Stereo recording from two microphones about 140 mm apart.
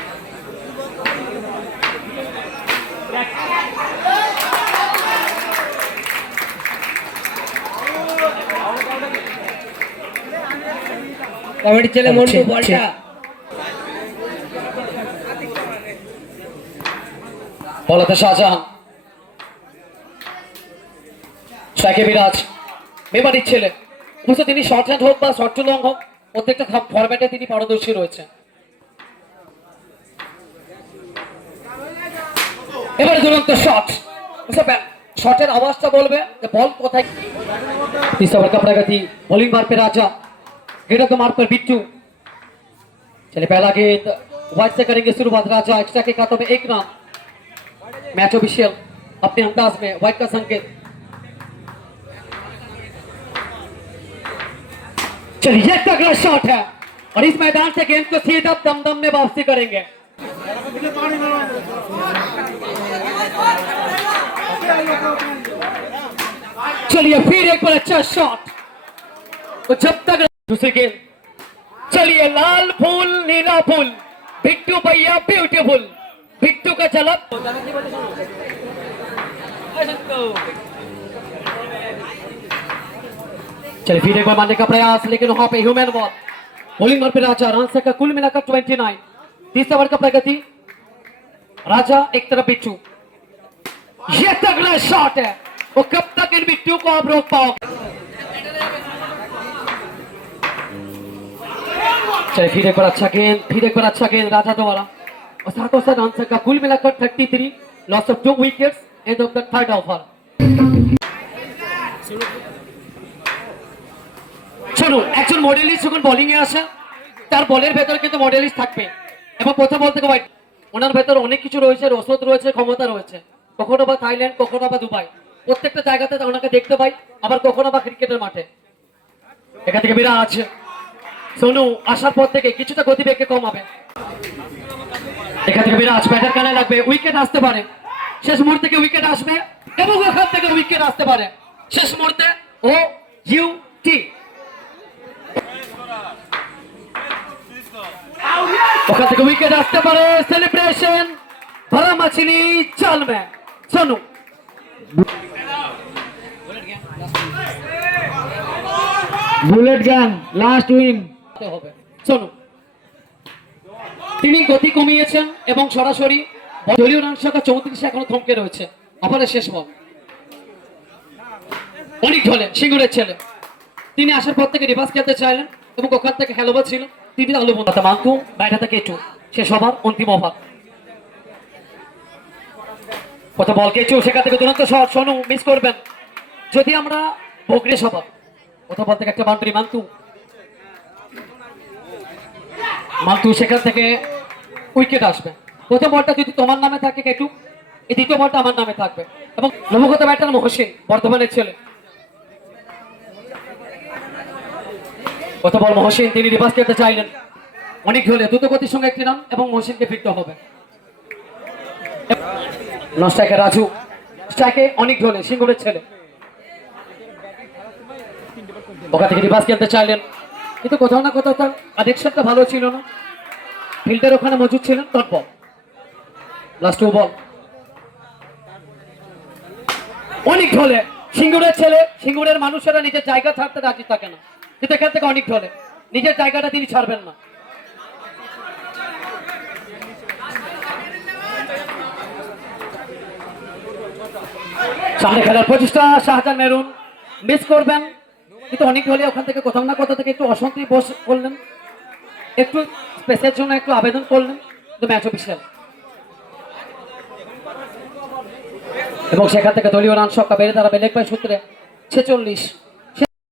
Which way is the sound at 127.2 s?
25° right (ahead or behind).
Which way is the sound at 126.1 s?
70° right (ahead or behind).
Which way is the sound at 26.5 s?
45° right (ahead or behind).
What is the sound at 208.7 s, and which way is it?
A man's voice, 50° right (ahead or behind).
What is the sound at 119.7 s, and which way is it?
A man's voice, 25° right (ahead or behind).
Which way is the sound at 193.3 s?
30° left (ahead or behind).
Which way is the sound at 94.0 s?
25° right (ahead or behind).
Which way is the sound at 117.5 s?
35° right (ahead or behind).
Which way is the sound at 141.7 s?
35° right (ahead or behind).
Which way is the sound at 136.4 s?
15° left (ahead or behind).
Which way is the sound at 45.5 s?
70° right (ahead or behind).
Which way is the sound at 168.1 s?
25° right (ahead or behind).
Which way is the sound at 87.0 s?
50° right (ahead or behind).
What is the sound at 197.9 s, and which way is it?
A man's voice, 20° right (ahead or behind).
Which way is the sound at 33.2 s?
15° right (ahead or behind).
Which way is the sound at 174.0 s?
40° left (ahead or behind).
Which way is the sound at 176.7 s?
35° left (ahead or behind).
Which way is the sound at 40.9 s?
75° right (ahead or behind).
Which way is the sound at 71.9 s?
35° right (ahead or behind).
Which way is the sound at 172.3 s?
Centre (ahead or behind).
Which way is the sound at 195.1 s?
25° left (ahead or behind).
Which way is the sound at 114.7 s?
25° right (ahead or behind).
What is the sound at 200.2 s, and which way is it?
Speech, 15° right (ahead or behind).